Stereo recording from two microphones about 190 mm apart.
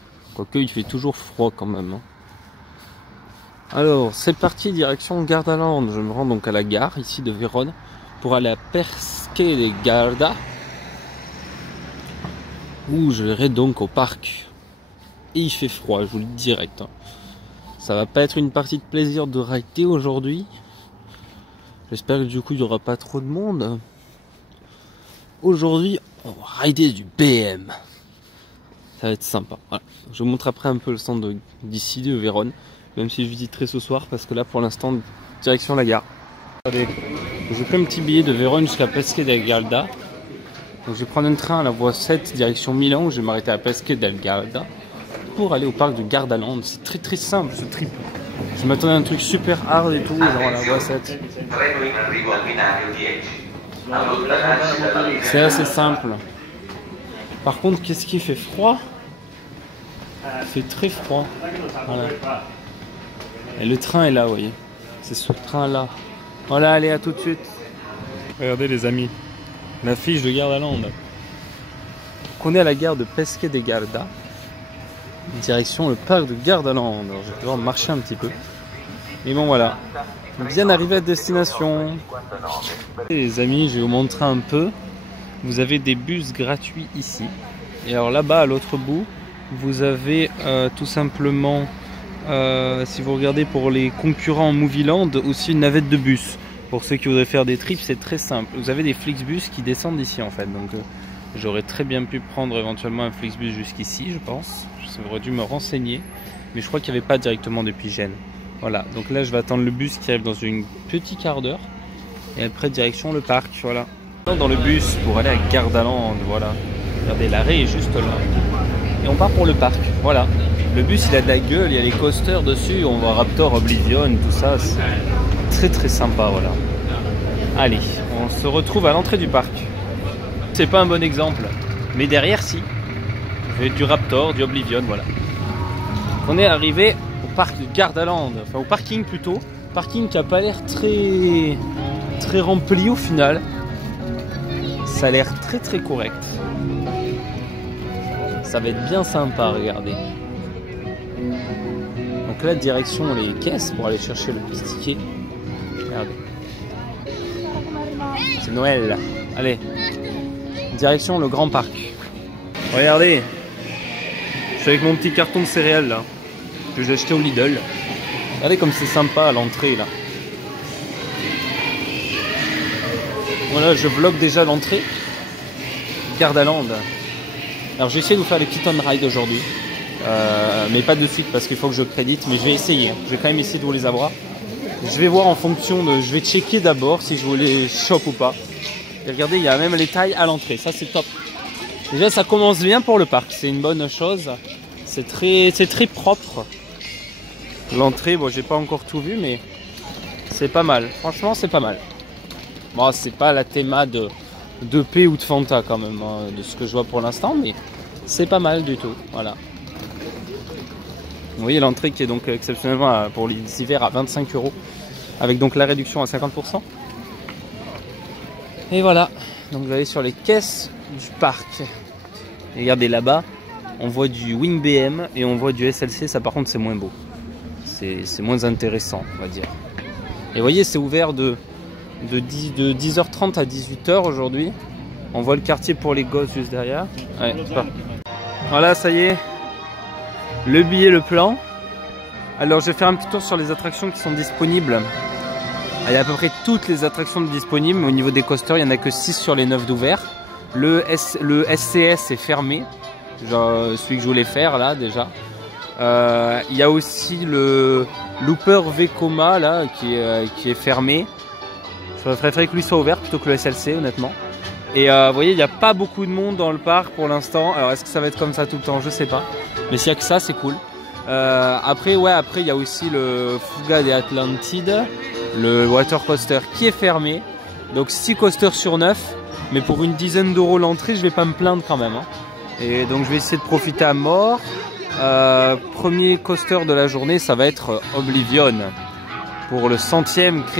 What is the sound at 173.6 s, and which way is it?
Speech, 20° left (ahead or behind).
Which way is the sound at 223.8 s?
20° left (ahead or behind).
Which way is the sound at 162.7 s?
15° left (ahead or behind).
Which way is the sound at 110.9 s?
25° left (ahead or behind).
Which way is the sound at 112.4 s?
15° left (ahead or behind).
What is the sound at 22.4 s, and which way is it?
Speech, 30° left (ahead or behind).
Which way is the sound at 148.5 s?
25° left (ahead or behind).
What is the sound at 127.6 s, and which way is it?
Speech, 10° left (ahead or behind).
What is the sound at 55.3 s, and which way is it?
Speech, 25° left (ahead or behind).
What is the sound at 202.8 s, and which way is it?
Speech, 25° left (ahead or behind).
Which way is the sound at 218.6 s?
30° left (ahead or behind).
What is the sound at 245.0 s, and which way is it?
Music, 20° left (ahead or behind).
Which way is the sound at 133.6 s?
Centre (ahead or behind).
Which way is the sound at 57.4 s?
35° left (ahead or behind).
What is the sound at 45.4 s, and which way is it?
Speech, 25° left (ahead or behind).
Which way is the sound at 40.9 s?
20° left (ahead or behind).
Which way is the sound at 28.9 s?
35° left (ahead or behind).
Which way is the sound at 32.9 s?
35° left (ahead or behind).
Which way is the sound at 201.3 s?
25° left (ahead or behind).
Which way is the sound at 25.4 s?
25° left (ahead or behind).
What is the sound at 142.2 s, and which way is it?
Speech, 25° left (ahead or behind).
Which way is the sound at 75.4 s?
20° left (ahead or behind).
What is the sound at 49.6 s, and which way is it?
Speech, 15° left (ahead or behind).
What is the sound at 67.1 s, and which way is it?
Speech, 15° left (ahead or behind).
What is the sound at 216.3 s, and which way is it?
Speech, 30° left (ahead or behind).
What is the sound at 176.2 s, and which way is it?
Speech, 15° left (ahead or behind).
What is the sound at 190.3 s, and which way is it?
Speech, 35° left (ahead or behind).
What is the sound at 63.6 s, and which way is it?
Speech, 35° left (ahead or behind).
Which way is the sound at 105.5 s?
25° left (ahead or behind).